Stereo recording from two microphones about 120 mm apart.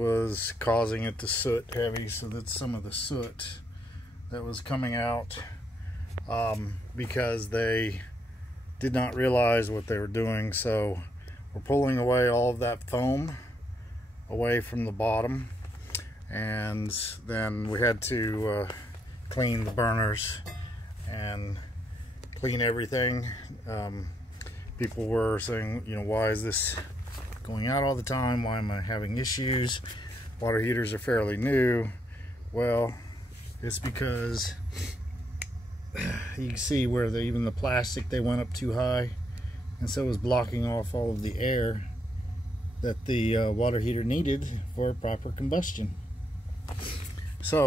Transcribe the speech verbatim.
was causing it to soot heavy. So that's some of the soot that was coming out um, because they did not realize what they were doing. So we're pulling away all of that foam away from the bottom, and then we had to uh, clean the burners and clean everything. Um, people were saying, you know, why is this going out all the time? Why am I having issues? Water heaters are fairly new. Well, it's because you can see where the, even the plastic, they went up too high, and so it was blocking off all of the air that the uh, water heater needed for proper combustion. So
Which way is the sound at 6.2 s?
15° left (ahead or behind).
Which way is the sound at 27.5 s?
30° left (ahead or behind).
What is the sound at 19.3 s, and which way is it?
Speech, 35° left (ahead or behind).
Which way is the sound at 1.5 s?
30° left (ahead or behind).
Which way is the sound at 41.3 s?
90° left.